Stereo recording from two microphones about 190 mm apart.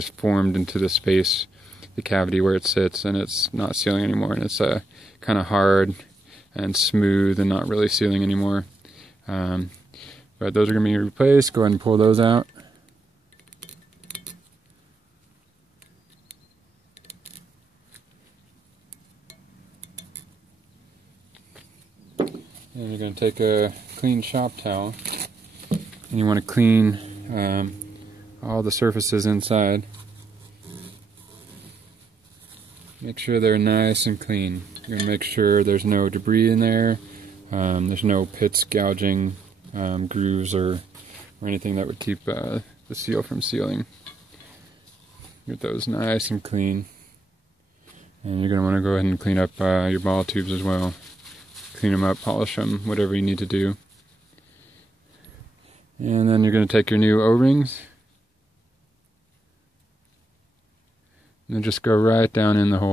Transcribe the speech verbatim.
formed into the space, the cavity where it sits, and it's not sealing anymore, and it's uh, kind of hard and smooth and not really sealing anymore. Um, but those are going to be replaced. Go ahead and pull those out. And you're going to take a clean shop towel, and you want to clean um, all the surfaces inside. Make sure they're nice and clean. You're going to make sure there's no debris in there, um, there's no pits, gouging, um, grooves, or, or anything that would keep uh, the seal from sealing. Get those nice and clean. And you're going to want to go ahead and clean up uh, your ball tubes as well. Clean them up, polish them, whatever you need to do. And then you're going to take your new O-rings and just go right down in the hole.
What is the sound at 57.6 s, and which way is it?
Speech, 10° right (ahead or behind).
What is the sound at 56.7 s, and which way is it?
Speech, 5° left (ahead or behind).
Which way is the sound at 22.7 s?
55° right (ahead or behind).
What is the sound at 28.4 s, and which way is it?
Speech, 15° right (ahead or behind).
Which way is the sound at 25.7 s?
30° right (ahead or behind).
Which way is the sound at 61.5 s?
5° left (ahead or behind).